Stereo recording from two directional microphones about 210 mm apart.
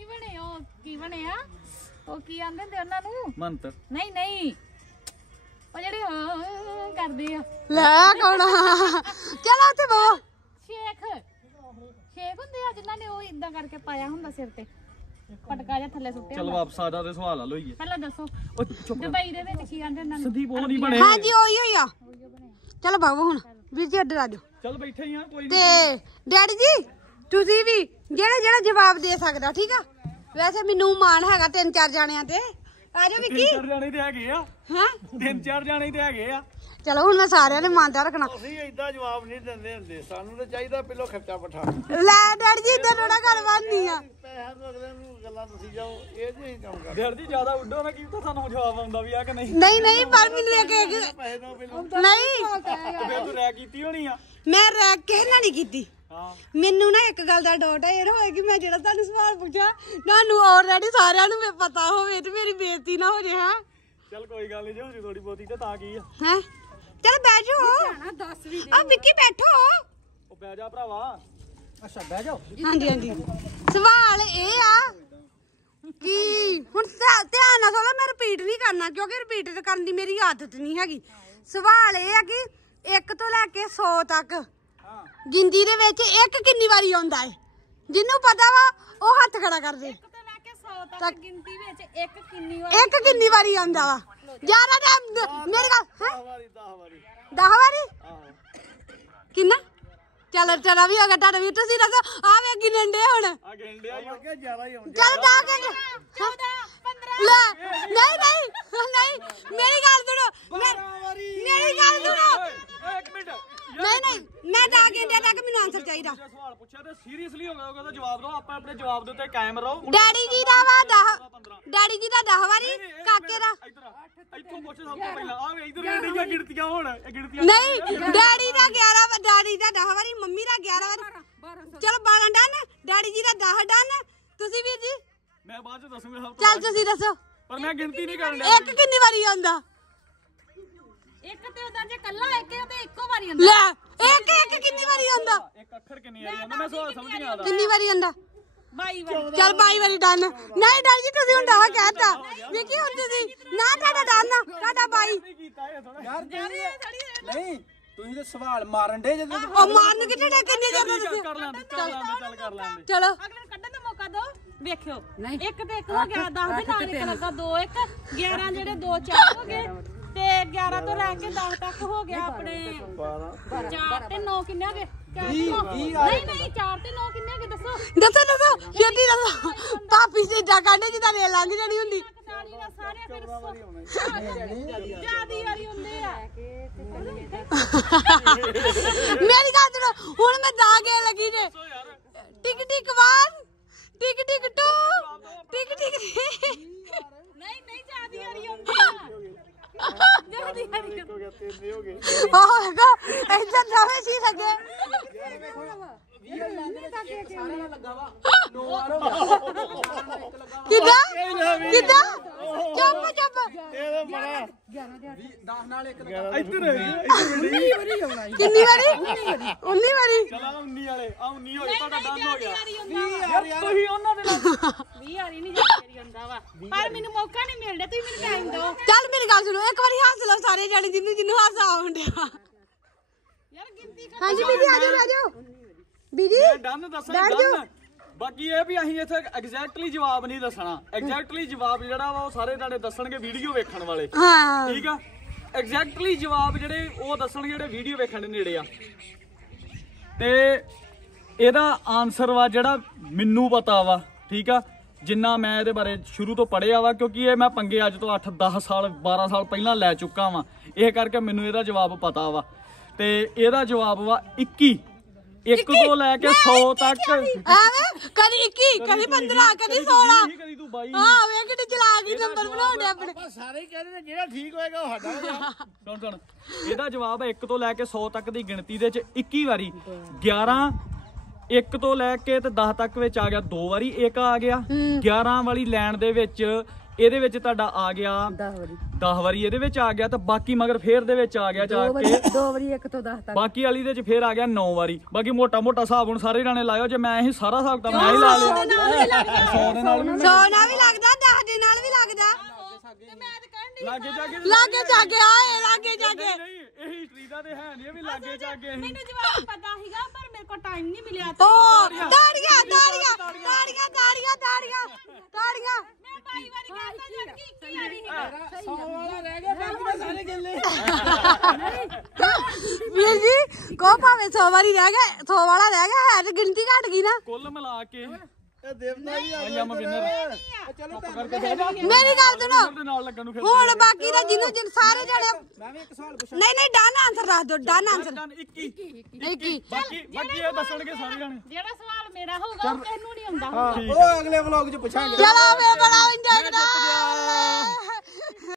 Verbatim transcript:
ਕੀ ਬਣਿਆ ਕੀ ਬਣਿਆ ਉਹ ਕੀ ਆਂਦੇ ਹੁੰਦੇ ਉਹਨਾਂ ਨੂੰ ਮੰਤ ਨਹੀਂ ਨਹੀਂ ਉਹ ਜਿਹੜੇ ਕਰਦੇ ਆ ਲੈ ਕੌਣ ਚਲੋ ਉੱਥੇ ਬੋ ਸ਼ੇਖ ਸ਼ੇਖ ਹੁੰਦੇ ਆ ਜਿਨ੍ਹਾਂ ਨੇ ਉਹ ਇਦਾਂ ਕਰਕੇ ਪਾਇਆ ਹੁੰਦਾ ਸਿਰ ਤੇ ਪਟਕਾ ਜਾਂ ਥੱਲੇ ਸੁੱਟਿਆ ਚਲੋ ਵਾਪਸ ਆ ਜਾ ਤੇ ਸਵਾਲ ਆ ਲੋਈਏ ਪਹਿਲਾਂ ਦੱਸੋ ਉਹ ਦੁਬਈ ਦੇ ਵਿੱਚ ਕੀ ਆਂਦੇ ਉਹਨਾਂ ਨੂੰ ਸੰਦੀਪ ਉਹ ਨਹੀਂ ਬਣੇ ਹਾਂਜੀ ਉਹੀ ਹੋਈ ਆ ਚਲੋ ਬਾਬੂ ਹੁਣ ਵੀਰ ਜੀ ਅੱਡ ਆ ਜਾਓ ਚਲ ਬੈਠੇ ਹੀ ਆ ਕੋਈ ਨਹੀਂ ਤੇ ਡੈਡੀ ਜੀ ਤੁਸੀਂ ਵੀ ਜਿਹੜਾ ਜਿਹੜਾ ਜਵਾਬ ਦੇ ਸਕਦਾ ਠੀਕ ਆ ਵੈਸੇ ਮੈਨੂੰ ਮਾਣ ਹੈਗਾ ਤਿੰਨ ਚਾਰ ਜਾਣਿਆਂ ਤੇ ਆ ਜਾਓ ਵਿੱਕੀ ਤਿੰਨ ਚਾਰ ਜਾਣੇ ਤੇ ਹੈਗੇ ਆ ਹਾਂ ਤਿੰਨ ਚਾਰ ਜਾਣੇ ਤੇ ਹੈਗੇ ਆ ਚਲੋ ਹੁਣ ਮੈਂ ਸਾਰਿਆਂ ਨੇ ਮਾਨਤਾ ਰੱਖਣਾ ਅਸੀਂ ਏਦਾਂ ਜਵਾਬ ਨਹੀਂ ਦਿੰਦੇ ਹੁੰਦੇ ਸਾਨੂੰ ਤਾਂ ਚਾਹੀਦਾ ਪਹਿਲਾਂ ਖਰਚਾ ਪਠਾ ਲੈ ਡੈਡੀ ਜੀ ਇਦਾਂ ਥੋੜਾ ਗੱਲ ਬਣਨੀ ਆ ਪੈਸਾ ਤੋਂ ਅਗਲੇ ਨੂੰ ਗੱਲਾਂ ਤੁਸੀਂ ਜਾਓ ਇਹ ਨਹੀਂ ਕੰਮ ਕਰਦੇ ਡੈਡੀ ਜੀ ਜ਼ਿਆਦਾ ਉੱਡੋ ਨਾ ਕੀ ਤਾਂ ਸਾਨੂੰ ਜਵਾਬ ਆਉਂਦਾ ਵੀ ਆ ਕਿ ਨਹੀਂ ਨਹੀਂ ਨਹੀਂ ਪਰ ਮੈਨੂੰ ਲੈ ਕੇ ਪੈਸੇ ਦੋ ਪਹਿਲਾਂ ਨਹੀਂ ਤੇ ਤੂੰ ਰਹਿ ਕੀਤੀ ਹੋਣੀ ਆ ਮੈਂ ਰਹਿ ਕੇ ਨਾ ਨਹੀਂ ਕੀਤੀ ਮੈਨੂੰ ਨਾ ਇੱਕ ਗੱਲ ਦਾ ਡਾਊਟ ਹੈ ਇਹ ਨਾ ਹੋਏ ਕਿ ਮੈਂ ਜਿਹੜਾ ਤੁਹਾਨੂੰ ਸਵਾਲ ਪੁੱਛਿਆ ਤੁਹਾਨੂੰ ਆਲਰੇਡੀ ਸਾਰਿਆਂ ਨੂੰ ਪਤਾ ਹੋਵੇ ਤੇ ਮੇਰੀ ਬੇਇੱਜ਼ਤੀ ਨਾ ਹੋ ਜੇ ਹਾਂ ਚੱਲ ਕੋਈ ਗੱਲ ਨਹੀਂ ਜੇ ਹੋ ਜੀ ਥੋੜੀ ਬਹੁਤੀ ਤਾਂ ਤਾਂ ਕੀ ਆ ਹੈ ਚੱਲ ਬਹਿ ਜਾਓ ਦੱਸ ਵੀ ਦੇ ਆ ਵਿੱਕੀ ਬੈਠੋ ਉਹ ਬਹਿ ਜਾ ਭਰਾਵਾ ਅੱਛਾ ਬਹਿ ਜਾਓ ਹਾਂਜੀ ਹਾਂਜੀ ਸਵਾਲ ਇਹ ਆ ਕਿ ਹੁਣ ਧਿਆਨ ਨਾਲ ਸੁਣੋ ਮੈਂ ਰਿਪੀਟ ਨਹੀਂ ਕਰਨਾ ਕਿਉਂਕਿ ਰਿਪੀਟ ਕਰਨ ਦੀ ਮੇਰੀ ਆਦਤ ਨਹੀਂ ਹੈਗੀ ਸਵਾਲ ਇਹ ਆ ਕਿ ਇੱਕ ਤੋਂ ਲੈ ਕੇ ਸੌ ਤੱਕ ਗਿਣਤੀ ਦੇ ਵਿੱਚ ਇੱਕ ਕਿੰਨੀ ਵਾਰੀ ਆਉਂਦਾ ਹੈ ਜਿਹਨੂੰ ਪਤਾ ਵਾ ਉਹ ਹੱਥ ਖੜਾ ਕਰ ਦੇ ਇੱਕ ਤੋਂ ਲੈ ਕੇ ਸੌ ਤੱਕ ਗਿਣਤੀ ਵਿੱਚ ਇੱਕ ਕਿੰਨੀ ਵਾਰੀ ਇੱਕ ਕਿੰਨੀ ਵਾਰੀ ਆਉਂਦਾ ਵਾ ਯਾਰਾ ਦੇ ਮੇਰੇ ਕੋਲ ਦਸ ਵਾਰੀ ਦਸ ਵਾਰੀ ਦਸ ਵਾਰੀ ਕਿੰਨਾ ਚੱਲ ਤੇਰਾ ਵੀ ਹੋ ਗਿਆ ਤੁਹਾਡਾ ਵੀ ਤੁਸੀਂ ਦੱਸੋ ਆ ਵੇ ਗਿਣਨ ਦੇ ਹੁਣ ਆ ਗਿਣਨ ਦੇ ਆ ਕਿ ਜ਼ਿਆਦਾ ਹੀ ਆਉਂਦੇ ਚੱਲ ਦਾ ਕੇ ਚੌਦਾਂ ਪੰਦਰਾਂ ਲੈ ਨਹੀਂ ਨਹੀਂ ਨਹੀਂ ਮੇਰੀ ਗੱਲ ਸੁਣੋ ਮੇਰੀ ਗੱਲ ਸੁਣੋ ਇੱਕ ਮਿੰਟ ਨਹੀਂ ਨਹੀਂ ਮੈਂ ਤਾਂ ਕਹਿੰਦਾ ਤੱਕ ਮੈਨੂੰ ਆਨਸਰ ਚਾਹੀਦਾ ਸਵਾਲ ਪੁੱਛਿਆ ਤੇ ਸੀਰੀਅਸਲੀ ਹੋ ਗਿਆ ਉਹਦਾ ਜਵਾਬ ਦਿਓ ਆਪਾਂ ਆਪਣੇ ਜਵਾਬ ਦੇ ਉੱਤੇ ਕਾਇਮ ਰਹੋ ਡੈਡੀ ਜੀ ਦਾ ਵਾ ਦਸ ਡੈਡੀ ਜੀ ਦਾ ਦਸ ਵਾਰੀ ਕਾਕੇ ਦਾ ਇੱਧਰ ਇੱਥੋਂ ਪੁੱਛ ਸਭ ਤੋਂ ਪਹਿਲਾਂ ਆ ਵੇ ਇੱਧਰ ਕਿਹੜੀਆਂ ਗਿਣਤੀਆਂ ਹੋਣ ਇਹ ਗਿਣਤੀਆਂ ਨਹੀਂ ਡੈਡੀ ਦਾ ਗਿਆਰਾਂ ਡੈਡੀ ਦਾ ਦਸ ਵਾਰੀ ਮੰਮੀ ਦਾ ਗਿਆਰਾਂ ਵਾਰੀ ਚਲੋ ਬਾਰਾਂ ਡਨ ਡੈਡੀ ਜੀ ਦਾ ਦਸ ਡਨ ਤੁਸੀਂ ਵੀਰ ਜੀ ਮੈਂ ਬਾਅਦ ਚ ਦੱਸੂਗਾ ਸਭ ਤੋਂ ਚੱਲ ਤੁਸੀਂ ਦੱਸੋ ਪਰ ਮੈਂ ਗਿਣਤੀ ਨਹੀਂ ਕਰਨ ਡਿਆ ਇੱਕ ਕਿੰਨੀ ਵਾਰੀ ਆਉਂਦਾ ਇੱਕ ਤੇ ਉਹਦਾ ਜੇ ਕੱਲਾ ਇੱਕ ਤੇ ਇੱਕੋ ਵਾਰੀ ਆਉਂਦਾ ਲੈ ਇੱਕ ਇੱਕ ਕਿੰਨੀ ਵਾਰੀ ਆਉਂਦਾ ਇੱਕ ਅੱਖਰ ਕਿੰਨੀ ਵਾਰੀ ਆਉਂਦਾ ਮੈਂ ਸਵਾਲ ਸਮਝ ਨਹੀਂ ਆਦਾ ਕਿੰਨੀ ਵਾਰੀ ਆਉਂਦਾ ਬਾਈ ਵਾਰੀ ਚੱਲ ਬਾਈ ਵਾਰੀ ਡਨ ਨਹੀਂ ਡਰ ਜੀ ਤੁਸੀਂ ਹੁਣ ਦਵਾ ਕਹਿਤਾ ਵੇਖੀ ਹੁਣ ਤੁਸੀਂ ਨਾ ਤੁਹਾਡਾ ਡਨ ਤੁਹਾਡਾ ਬਾਈ ਯਾਰ ਨਹੀਂ ਤੁਸੀਂ ਤੇ ਸਵਾਲ ਮਾਰਨ ਦੇ ਜਦੋਂ ਉਹ ਮਾਰਨ ਕਿੱਥੇ ਡੇ ਕਿੰਨੇ ਜਰ ਤੁਸੀਂ ਕਰ ਲੈਂਦੇ ਚੱਲ ਚੱਲ ਕਰ ਲੈਂਦੇ ਚਲੋ ਅਗਲੇ ਨੂੰ ਕੱਢਣ ਦਾ ਮੌਕਾ ਦਿਓ ਵੇਖਿਓ ਇੱਕ ਤੇ ਇੱਕ ਹੋ ਗਿਆ ਦਸ ਦੇ ਨਾਲ ਇੱਕ ਲੱਗਾ ਦੋ ਇੱਕ ਗਿਆਰਾਂ ਜਿਹੜੇ ਦੋ ਚਾਰ ਹੋ ਗਏ ਤੇ ਗਿਆਰਾਂ ਤੋਂ ਲੈ ਕੇ ਦਸ ਤੱਕ ਹੋ ਗਿਆ ਆਪਣੇ ਚਾਰ ਤੇ ਨੌ ਕਿੰਨੇ ਹੋ ਗਏ ਨਹੀਂ ਨਹੀਂ ਚਾਰ ਤੇ ਨੌ ਕਿੰਨੇ ਹੋ ਗਏ ਦੱਸੋ ਦੱਸੋ ਦੱਸੋ ਛੇਤੀ ਦੱਸੋ ਪਾਪੀ ਸੇ ਜਾ ਕਾਂਡੇ ਜਿੱਦਾਂ ਰੇ ਲੰਘ ਜਾਣੀ ਹੁੰਦੀ ਸਾਰੇ ਫਿਰ ਜਿਆਦੀ ਵਾਰੀ ਹੁੰਦੇ ਆ ਮੇਰੀ ਗੱਲ ਸੁਣੋ ਹੁਣ ਮੈਂ ਦਾ ਕੇ ਲੱਗੀ ਜੇ ਟਿਕ ਟਿਕ ਵਾਰ टिक टिक टू टिक टिक नहीं नहीं ज्यादा आ रही होंगी ज्यादा आ रही हो गया तीन हो गए हां ऐसा नवे सी लगे सारे ना लगा वा नौ बार हो गया किदा किदा चुप चुप ये बड़ा दस नाल एक इधर कितनी बारी होना कितनी बारी उन्नीस बारी चला उन्नीस वाले आ उन्नीस हो गया ਤੁਹਾਡਾ ਡਨ ਹੋ ਗਿਆ बीस यार यार ਤੁਸੀਂ ਉਹਨਾਂ ਦੇ ਨਾਲ बीस ਵਾਰੀ ਨਹੀਂ ਜਾਂਦੀ ਹੁੰਦਾ ਵਾ ਪਰ ਮੈਨੂੰ ਮੌਕਾ ਨਹੀਂ ਮਿਲਦਾ ਤੁਸੀਂ ਮੈਨੂੰ ਟਾਈਮ ਦਿਓ ਚੱਲ ਮੇਰੀ ਗੱਲ ਸੁਣੋ ਇੱਕ ਵਾਰੀ ਹੱਸ ਲਓ ਸਾਰੇ ਜਾਣੇ ਜਿੰਨੂੰ ਜਿੰਨੂੰ ਹਾਸਾ ਆਉਂਦਿਆ ਯਾਰ ਗਿਣਤੀ ਕਰ ਹਾਂਜੀ ਬੀਜੀ ਆ ਜਾਓ ਆ ਜਾਓ ਬੀਜੀ ਡਨ ਦੱਸਣਾ ਡਨ ਬਾਕੀ ਇਹ ਵੀ ਅਸੀਂ ਇੱਥੇ ਐਗਜ਼ੈਕਟਲੀ ਜਵਾਬ ਨਹੀਂ ਦੱਸਣਾ ਐਗਜ਼ੈਕਟਲੀ ਜਵਾਬ ਜਿਹੜਾ ਵਾ ਉਹ ਸਾਰੇ ਨਾਲੇ ਦੱਸਣਗੇ ਵੀਡੀਓ ਵੇਖਣ ਵਾਲੇ ਹਾਂ ਠੀਕ ਆ ਐਗਜ਼ੈਕਟਲੀ ਜਵਾਬ ਜਿਹੜੇ ਉਹ ਦੱਸਣਗੇ ਜਿਹੜੇ ਵੀਡੀਓ ਵੇਖਣ ਦੇ ਨੇੜੇ ਆ ਤੇ ਇਹਦਾ ਆਨਸਰ ਵਾ ਜਿਹੜਾ ਮੈਨੂੰ ਪਤਾ ਵਾ ਠੀਕ ਆ ਜਿੰਨਾ ਮੈਂ ਇਹਦੇ ਬਾਰੇ ਸ਼ੁਰੂ ਤੋਂ ਪੜ੍ਹਿਆ ਵਾ ਕਿਉਂਕਿ ਇਹ ਮੈਂ ਪੰਗੇ ਅੱਜ ਤੋਂ ਅੱਠ ਦਸ ਸਾਲ ਬਾਰਾਂ ਸਾਲ ਪਹਿਲਾਂ ਲੈ ਚੁੱਕਾ ਵਾਂ ਇਹ ਕਰਕੇ ਮੈਨੂੰ ਇਹਦਾ ਜਵਾਬ ਪਤਾ ਵਾ ਤੇ ਇਹਦਾ ਜਵਾਬ ਵਾ ਇੱਕੀ ਇੱਕ ਤੋਂ ਲੈ ਕੇ ਸੌ ਤੱਕ ਕਦੀ ਇੱਕੀ ਕਦੀ ਪੰਦਰਾਂ ਕਦੀ ਸੋਲਾਂ ਕਦੀ ਤੂੰ ਬਾਈ ਹਾਂ ਵੇ ਕਿੱਡੀ ਚਲਾਕੀ ਨੰਬਰ ਬਣਾਉਂਦੇ ਆਪਣੇ ਸਾਰੇ ਹੀ ਕਹਿੰਦੇ ਨੇ ਜਿਹੜਾ ਠੀਕ ਹੋਏਗਾ ਉਹ ਸਾਡਾ ਸੁਣ ਸੁਣ ਇਹਦਾ ਜਵਾਬ ਹੈ ਇੱਕ ਤੋਂ ਲੈ ਕੇ ਸੌ ਤੱਕ ਦੀ ਗਿਣਤੀ ਦੇ ਚ ਇੱਕੀ ਵਾਰੀ ਗਿਆਰਾਂ ਇੱਕ ਤੋਂ ਲੈ ਕੇ ਤੇ ਦਸ ਤੱਕ ਵਿੱਚ ਆ ਗਿਆ ਦੋ ਵਾਰੀ ਇੱਕ ਆ ਗਿਆ ਗਿਆਰਾਂ ਵਾਲੀ ਲਾਈਨ ਦੇ ਵਿੱਚ ਇਹਦੇ ਵਿੱਚ ਤੁਹਾਡਾ ਆ ਗਿਆ ਦਸ ਵਾਰੀ ਇਹਦੇ ਵਿੱਚ ਆ ਗਿਆ ਤਾਂ ਬਾਕੀ ਮਗਰ ਫੇਰ ਦੇ ਵਿੱਚ ਆ ਗਿਆ ਜਾ ਕੇ ਦੋ ਵਾਰੀ ਇੱਕ ਤੋਂ ਦਸ ਤੱਕ ਬਾਕੀ ਵਾਲੀ ਦੇ ਚ ਫੇਰ ਆ ਗਿਆ ਨੌ ਵਾਰੀ ਬਾਕੀ ਮੋਟਾ ਮੋਟਾ ਹਿਸਾਬ ਹੁਣ ਸਾਰੇ ਜਾਣੇ ਲਾਇਓ ਜੇ ਮੈਂ ਇਹ ਸਾਰਾ ਹਿਸਾਬ ਤਾਂ ਮੈਂ ਹੀ ਲਾ ਲਿਆ ਸੌ ਦੇ ਨਾਲ ਵੀ ਲੱਗਦਾ ਦਸ ਦੇ ਨਾਲ ਵੀ ਲੱਗਦਾ ਲਾਗੇ ਜਾਗੇ ਲਾਗੇ ਜਾਗੇ ਆਏ ਲਾਗੇ ਜਾਗੇ ਨਹੀਂ ਇਹ ਹਿਸਟਰੀ ਦਾ ਤੇ ਹੈ ਨਹੀਂ ਵੀ ਲਾਗੇ ਜਾਗੇ ਮੈਨੂੰ ਜਵਾਬ ਪਤਾ ਸੀਗਾ ਪਰ ਮੇਰੇ ਕੋਲ ਟਾਈਮ ਨਹੀਂ ਮਿਲਿਆ ਤਾੜੀਆਂ ਤਾੜੀਆਂ ਤਾੜੀਆਂ ਤਾੜੀਆਂ ਤਾੜੀਆਂ ਤਾੜੀਆਂ ਮੈਂ ਬਾਈ ਵਾਰੀ ਕਹਿੰਦਾ ਜਦ ਕੀ ਇੱਕੀ ਵਾਰੀ ਸੀਗਾ ਸੌ ਵਾਲਾ ਰਹਿ ਗਿਆ ਬਾਕੀ ਮੈਂ ਸਾਰੇ ਗਿੱਲੇ ਵੀਰ ਜੀ ਕੋ ਭਾਵੇਂ ਸੌ ਵਾਰੀ ਰਹਿ ਗਿਆ ਸੌ ਵਾਲਾ ਰਹਿ ਗਿਆ ਹੈ ਤੇ ਗਿਣਤੀ ਘਟ ਗਈ ਨਾ ਕੁੱਲ ਮਿਲਾ ਕੇ ਦੇਵਤਾ ਵੀ ਆ ਗਿਆ ਚਲੋ ਮੇਰੀ ਗੱਲ ਸੁਣੋ ਹੁਣ ਬਾਕੀ ਦਾ ਜਿਹਨੂੰ ਜਿਨ ਸਾਰੇ ਜਣੇ ਮੈਂ ਵੀ ਇੱਕ ਸਵਾਲ ਪੁੱਛਾਂ ਨਹੀਂ ਨਹੀਂ ਡਨ ਆਨਸਰ ਦੱਸ ਦੋ ਡਨ ਆਨਸਰ ਇੱਕੀ ਇੱਕੀ ਬਾਕੀ ਬਾਕੀ ਇਹ ਦੱਸਣਗੇ ਸਾਰੇ ਜਣੇ ਜਿਹੜਾ ਸਵਾਲ ਮੇਰਾ ਹੋਊਗਾ ਉਹ ਤੈਨੂੰ ਨਹੀਂ ਆਉਂਦਾ ਉਹ ਅਗਲੇ ਵਲੌਗ 'ਚ ਪੁੱਛਾਂਗੇ ਚਲੋ ਵੇ ਬੜਾ ਇੰਜੋਏ ਕਰਾ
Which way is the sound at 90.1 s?
5° left (ahead or behind).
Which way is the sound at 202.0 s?
20° left (ahead or behind).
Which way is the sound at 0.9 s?
5° left (ahead or behind).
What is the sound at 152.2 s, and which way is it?
A woman's voice, centre (ahead or behind).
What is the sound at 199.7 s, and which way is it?
Hiccup, 20° left (ahead or behind).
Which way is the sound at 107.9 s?
20° left (ahead or behind).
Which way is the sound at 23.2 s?
20° left (ahead or behind).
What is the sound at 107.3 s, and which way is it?
Speech, 20° left (ahead or behind).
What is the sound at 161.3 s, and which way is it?
A woman's voice, centre (ahead or behind).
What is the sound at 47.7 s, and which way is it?
A woman's voice, 20° left (ahead or behind).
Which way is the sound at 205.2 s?
Centre (ahead or behind).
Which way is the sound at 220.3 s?
45° left (ahead or behind).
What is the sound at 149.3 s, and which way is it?
A woman's voice, 25° left (ahead or behind).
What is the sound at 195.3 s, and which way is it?
Baby laughter, 25° left (ahead or behind).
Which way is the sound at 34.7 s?
30° left (ahead or behind).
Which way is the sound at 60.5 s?
15° left (ahead or behind).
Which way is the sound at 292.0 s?
30° right (ahead or behind).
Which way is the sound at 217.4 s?
55° left (ahead or behind).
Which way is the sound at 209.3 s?
Centre (ahead or behind).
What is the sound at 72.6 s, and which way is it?
A child's voice, 30° left (ahead or behind).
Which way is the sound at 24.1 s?
Centre (ahead or behind).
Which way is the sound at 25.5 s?
20° left (ahead or behind).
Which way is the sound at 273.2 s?
25° right (ahead or behind).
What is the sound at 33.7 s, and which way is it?
A man's voice, 50° left (ahead or behind).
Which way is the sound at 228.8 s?
25° left (ahead or behind).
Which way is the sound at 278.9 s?
Centre (ahead or behind).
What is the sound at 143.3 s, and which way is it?
Speech, 20° left (ahead or behind).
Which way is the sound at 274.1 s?
Centre (ahead or behind).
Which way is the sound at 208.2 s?
20° left (ahead or behind).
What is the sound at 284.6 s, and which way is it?
Speech, 20° left (ahead or behind).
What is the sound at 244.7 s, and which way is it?
A man's voice, centre (ahead or behind).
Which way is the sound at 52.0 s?
20° left (ahead or behind).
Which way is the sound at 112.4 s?
Centre (ahead or behind).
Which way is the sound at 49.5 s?
15° left (ahead or behind).